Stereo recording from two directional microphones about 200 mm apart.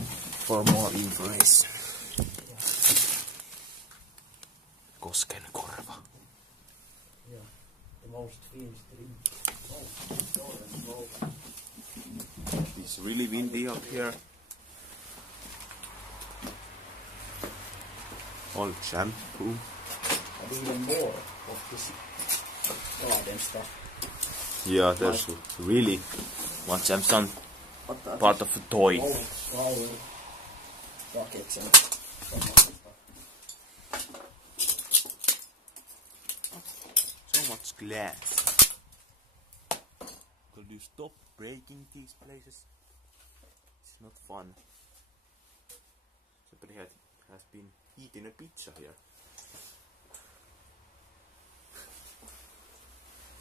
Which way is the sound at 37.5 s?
Centre (ahead or behind).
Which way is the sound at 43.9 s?
15° right (ahead or behind).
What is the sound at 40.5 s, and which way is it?
Speech, 25° right (ahead or behind).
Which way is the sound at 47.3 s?
15° right (ahead or behind).